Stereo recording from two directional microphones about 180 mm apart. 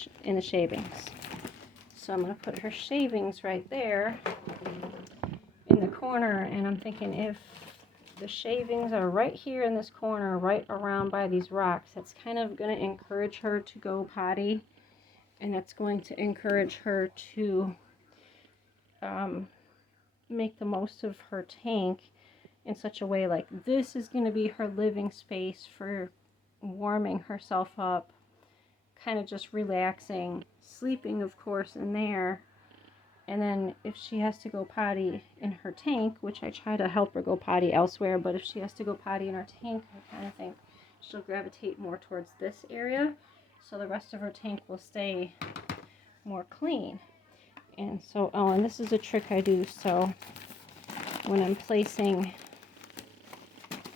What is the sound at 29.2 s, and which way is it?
Speech, 30° left (ahead or behind).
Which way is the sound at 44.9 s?
10° left (ahead or behind).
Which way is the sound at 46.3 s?
40° left (ahead or behind).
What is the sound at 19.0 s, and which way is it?
Speech, 35° left (ahead or behind).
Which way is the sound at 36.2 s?
25° left (ahead or behind).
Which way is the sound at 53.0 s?
80° left.